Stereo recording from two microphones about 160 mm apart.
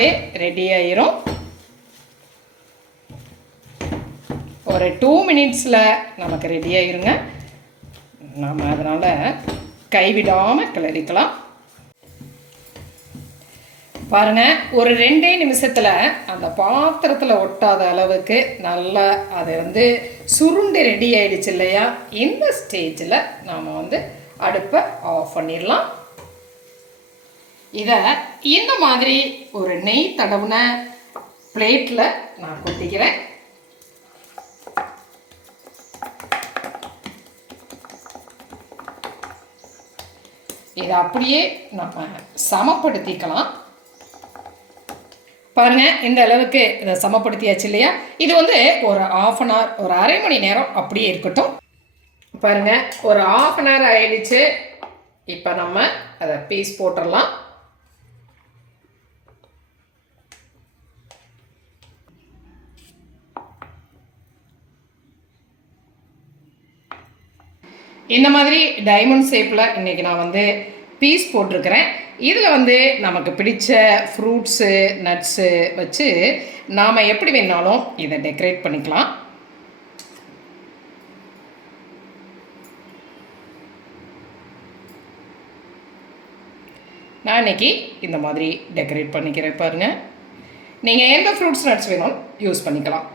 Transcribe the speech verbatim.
Ready ஆயிரும். ஒரு two மினிட்ஸில் நமக்கு ரெடி ஆயிருங்க. நாம் அதனால் கைவிடாமல் கிளறிக்கலாம். பாருங்கள், ஒரு ரெண்டே நிமிஷத்தில் அந்த பாத்திரத்தில் ஒட்டாத அளவுக்கு நல்லா அது வந்து சுருண்டு ரெடி ஆகிடுச்சு இல்லையா? இந்த ஸ்டேஜில் நாம் வந்து அடுப்பை ஆஃப் பண்ணிடலாம். இதை இந்த மாதிரி ஒரு நெய் தடவுன பிளேட்டில் நான் கொட்டிக்கிறேன். இதை அப்படியே நம்ம சமப்படுத்திக்கலாம். பாருங்கள், இந்த அளவுக்கு இதை சமப்படுத்தியாச்சு இல்லையா? இது வந்து ஒரு ஆஃப் அன் ஹவர், ஒரு அரை மணி நேரம் அப்படியே இருக்கட்டும். பாருங்கள், ஒரு ஆஃப் அன் ஹவர் ஆயிடுச்சு. இப்போ நம்ம அதை பீஸ் போட்டுடலாம். இந்த மாதிரி டைமண்ட் ஷேப்பில் இன்றைக்கி நான் வந்து பீஸ் போட்டிருக்கிறேன். இதில் வந்து நமக்கு பிடிச்ச ஃப்ரூட்ஸு நட்ஸு வச்சு நாம் எப்படி வேணாலும் இதை டெக்கரேட் பண்ணிக்கலாம். நான் இன்றைக்கி இந்த மாதிரி டெக்கரேட் பண்ணிக்கிறேன். பாருங்கள், நீங்கள் எந்த ஃப்ரூட்ஸ் நட்ஸ் வேணும் யூஸ் பண்ணிக்கலாம்.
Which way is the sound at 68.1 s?
45° right (ahead or behind).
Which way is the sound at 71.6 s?
50° right (ahead or behind).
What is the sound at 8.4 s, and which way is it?
A woman's voice, 50° right (ahead or behind).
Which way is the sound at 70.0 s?
50° right (ahead or behind).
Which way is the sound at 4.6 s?
35° right (ahead or behind).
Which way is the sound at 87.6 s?
50° right (ahead or behind).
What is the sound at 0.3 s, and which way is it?
A woman's voice, 45° right (ahead or behind).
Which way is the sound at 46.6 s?
45° right (ahead or behind).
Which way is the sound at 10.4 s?
50° right (ahead or behind).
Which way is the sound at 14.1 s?
45° right (ahead or behind).